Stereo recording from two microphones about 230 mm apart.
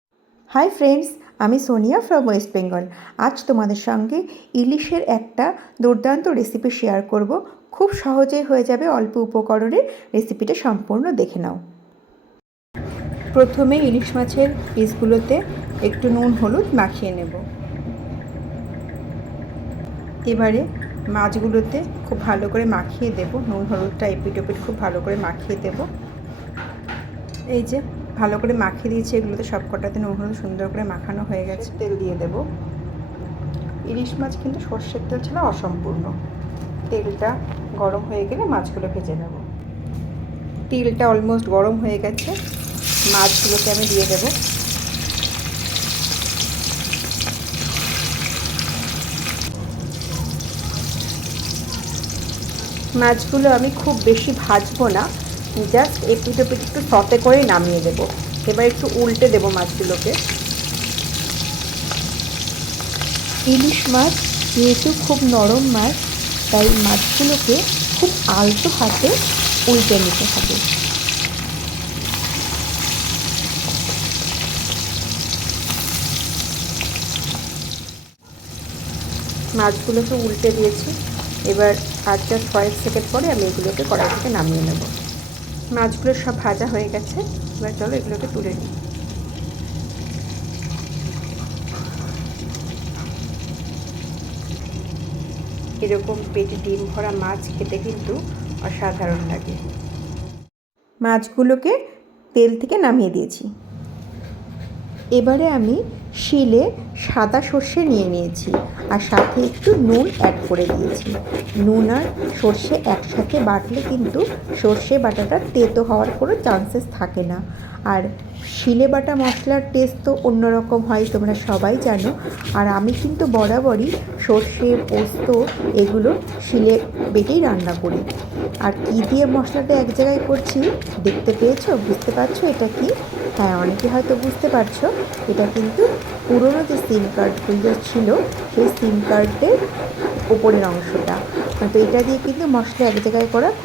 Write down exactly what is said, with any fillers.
Hi friends, आमी Sonia from waste Bengal. आज तुम्हादेर संगे इलिशेर एकटा दुर्दान्त रेसिपि शेयर करब। खूब सहजेई हये जाबे, अल्प उपकरणे रेसिपिटा सम्पूर्ण देखे नाओ। प्रथमे इलिश माछेर पिसगुलोते एकटु नुन हलुद माखिए नेब। एबारे माछगुलोते खूब भालो करे माखिए देब। नुन हलुदटा एपिट ओपिट खूब भालो करे माखिए देब। এই যে ভালো করে মাখিয়ে দিয়েছি, এগুলোতে সবকটাতে নুন হলুদ সুন্দর করে মাখানো হয়ে গেছে। তেল দিয়ে দেব। ইলিশ মাছ কিন্তু সরষের তেল ছাড়া অসম্পূর্ণ। তেলটা গরম হয়ে গেলে মাছগুলো ভেজে নেব। তেলটা অলমোস্ট গরম হয়ে গেছে, মাছগুলোকে আমি দিয়ে দেব। মাছগুলো আমি খুব বেশি ভাজবো না, জাস্ট এপিট ওপিট একটু সতে করে নামিয়ে দেব। এবার একটু উল্টে দেব মাছগুলোকে। ইলিশ মাছ যেহেতু খুব নরম মাছ, তাই মাছগুলোকে খুব আলতো হাতে উল্টে নিতে হবে। মাছগুলোকে উল্টে দিয়েছি। এবার আর জাস্ট কয়েক সেকেন্ড পরে আমি এগুলোকে কড়াই থেকে নামিয়ে নেব। মাছগুলো সব ভাজা হয়ে গেছে। এবার চলো এগুলোকে তুলে নিই। এরকম পেটে ডিম ভরা মাছ খেতে কিন্তু অসাধারণ লাগে। মাছগুলোকে তেল থেকে নামিয়ে দিয়েছি। এবারে আমি শিলে সাদা সর্ষে নিয়ে নিয়েছি আর সাথে একটু নুন অ্যাড করে দিয়েছি। নুন আর সর্ষে একসাথে বাটলে কিন্তু সর্ষে বাটাটা তেতো হওয়ার কোনো চান্সেস থাকে না। আর শিলে বাটা মশলার টেস্ট তো অন্যরকম হয়, তোমরা সবাই জানো। আর আমি কিন্তু বরাবরই সর্ষে পোস্ত এগুলো শিলে বেটেই রান্না করি। আর কী দিয়ে মশলাটা এক জায়গায় করছি দেখতে পেয়েছো, বুঝতে পারছো এটা কি? হ্যাঁ, অনেকে হয়তো বুঝতে পারছো। এটা কিন্তু পুরনো যে সিম কার্ডগুলো ছিল সেই সিম কার্ডের ওপরের অংশটা। তো এটা দিয়ে কিন্তু মশলা এক জায়গায় করা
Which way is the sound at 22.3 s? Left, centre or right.
Centre.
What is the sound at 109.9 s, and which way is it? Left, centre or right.
Speech, centre.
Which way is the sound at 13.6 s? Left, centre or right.
Centre.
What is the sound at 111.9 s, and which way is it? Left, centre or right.
A woman's voice, centre.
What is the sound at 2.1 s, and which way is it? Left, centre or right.
A woman's voice, centre.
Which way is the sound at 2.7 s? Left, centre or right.
Centre.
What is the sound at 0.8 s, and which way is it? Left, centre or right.
A woman's voice, centre.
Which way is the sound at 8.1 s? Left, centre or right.
Centre.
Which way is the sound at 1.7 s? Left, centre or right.
Centre.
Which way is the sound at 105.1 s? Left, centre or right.
Centre.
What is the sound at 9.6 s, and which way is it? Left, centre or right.
A woman's voice, centre.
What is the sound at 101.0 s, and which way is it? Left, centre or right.
A woman's voice, centre.